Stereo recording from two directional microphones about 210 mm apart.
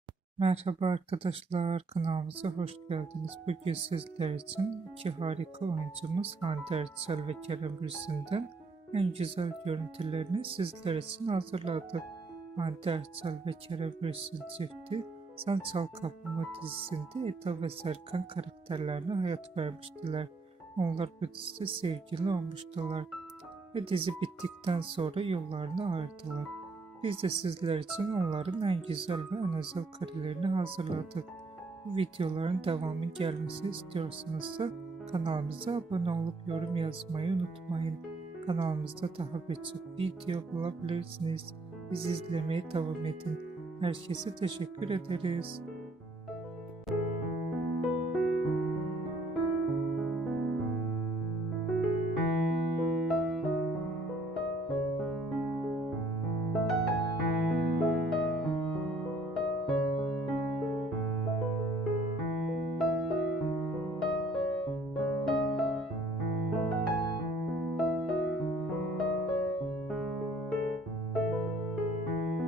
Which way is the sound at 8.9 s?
25° right (ahead or behind).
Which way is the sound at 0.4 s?
25° right (ahead or behind).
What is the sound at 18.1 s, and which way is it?
Speech, 25° right (ahead or behind).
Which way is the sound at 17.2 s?
30° right (ahead or behind).